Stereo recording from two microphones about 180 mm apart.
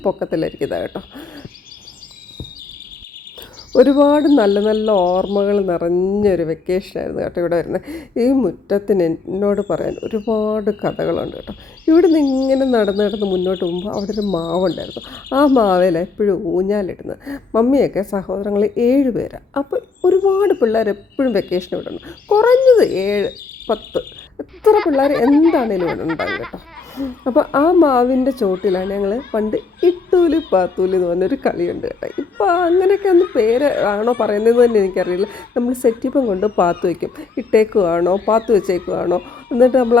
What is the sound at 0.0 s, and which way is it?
Speech, 20° left (ahead or behind).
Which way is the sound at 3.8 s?
25° left (ahead or behind).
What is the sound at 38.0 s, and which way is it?
Speech, 25° left (ahead or behind).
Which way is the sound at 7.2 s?
20° left (ahead or behind).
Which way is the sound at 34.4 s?
20° left (ahead or behind).